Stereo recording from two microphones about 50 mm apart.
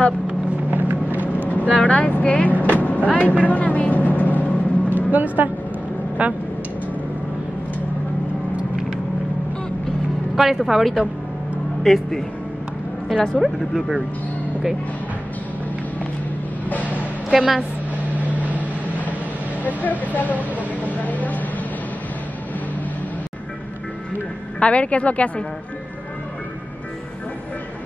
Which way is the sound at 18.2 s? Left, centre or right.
Right.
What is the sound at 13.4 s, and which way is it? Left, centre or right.
Speech, centre.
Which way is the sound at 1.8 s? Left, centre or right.
Left.